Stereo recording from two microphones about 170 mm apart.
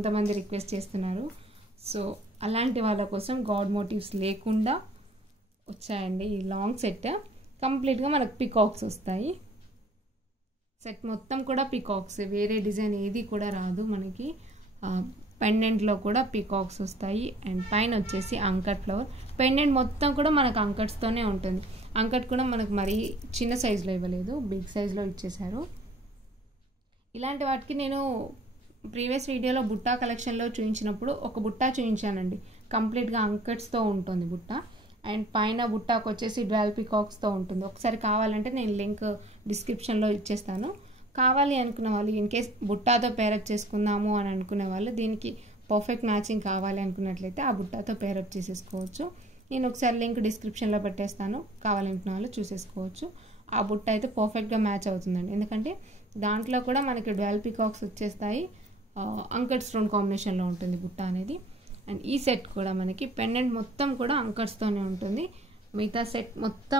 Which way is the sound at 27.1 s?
40° right (ahead or behind).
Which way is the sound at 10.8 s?
40° right (ahead or behind).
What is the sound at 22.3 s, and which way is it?
A woman's voice, 40° right (ahead or behind).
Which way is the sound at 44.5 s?
45° right (ahead or behind).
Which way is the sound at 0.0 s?
35° right (ahead or behind).